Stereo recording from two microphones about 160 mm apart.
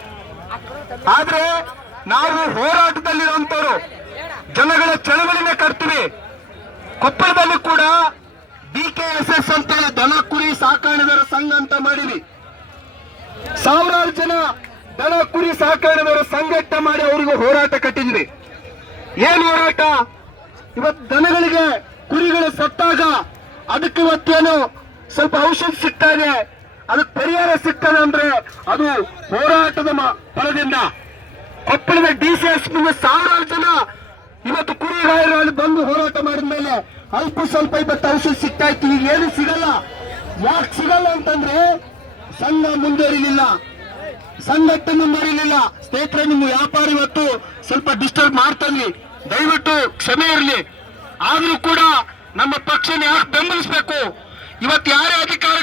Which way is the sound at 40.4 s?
40° left (ahead or behind).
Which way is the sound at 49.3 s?
15° left (ahead or behind).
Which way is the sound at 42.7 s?
55° left (ahead or behind).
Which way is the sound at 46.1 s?
55° left (ahead or behind).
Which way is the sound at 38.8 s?
35° left (ahead or behind).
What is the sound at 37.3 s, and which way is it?
Speech, 10° left (ahead or behind).